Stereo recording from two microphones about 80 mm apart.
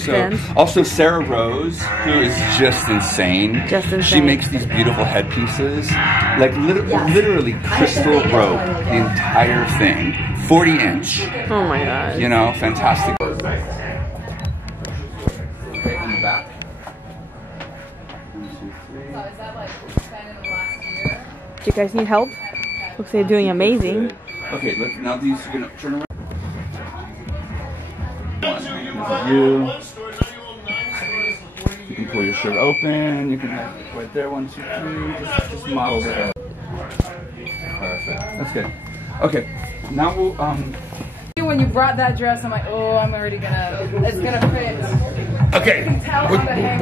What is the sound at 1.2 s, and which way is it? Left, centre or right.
Speech, right.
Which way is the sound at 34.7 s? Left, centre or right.
Left.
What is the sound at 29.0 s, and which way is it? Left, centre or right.
Speech, centre.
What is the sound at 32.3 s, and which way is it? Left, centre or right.
Speech, left.